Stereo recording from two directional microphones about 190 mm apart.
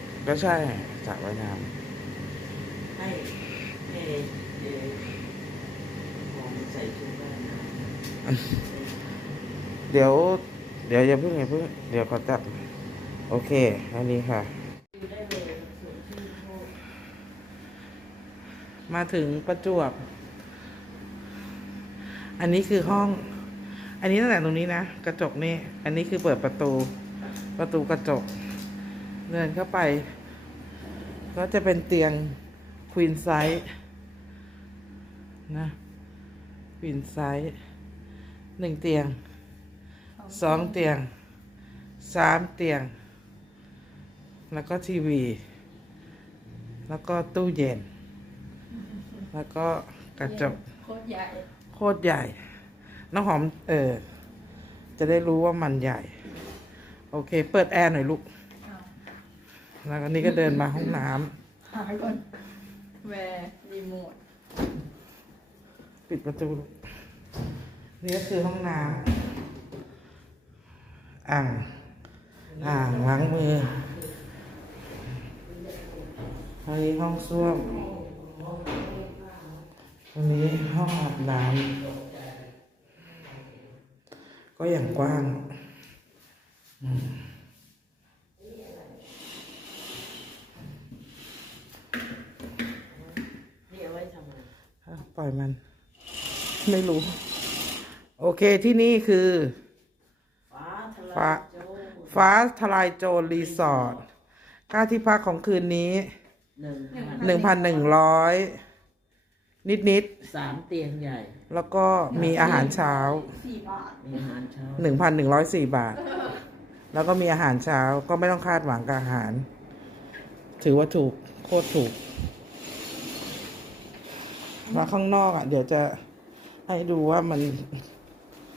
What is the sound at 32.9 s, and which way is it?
Speech, 10° right (ahead or behind).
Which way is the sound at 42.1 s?
5° right (ahead or behind).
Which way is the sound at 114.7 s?
15° right (ahead or behind).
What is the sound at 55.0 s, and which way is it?
Speech, 15° right (ahead or behind).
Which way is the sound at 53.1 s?
Centre (ahead or behind).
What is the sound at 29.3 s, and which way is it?
Speech, 5° right (ahead or behind).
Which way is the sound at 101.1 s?
5° right (ahead or behind).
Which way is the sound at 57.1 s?
Centre (ahead or behind).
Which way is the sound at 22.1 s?
Centre (ahead or behind).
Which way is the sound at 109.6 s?
10° right (ahead or behind).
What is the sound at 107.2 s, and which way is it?
A woman's voice, 10° right (ahead or behind).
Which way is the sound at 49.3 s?
5° right (ahead or behind).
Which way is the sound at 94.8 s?
20° right (ahead or behind).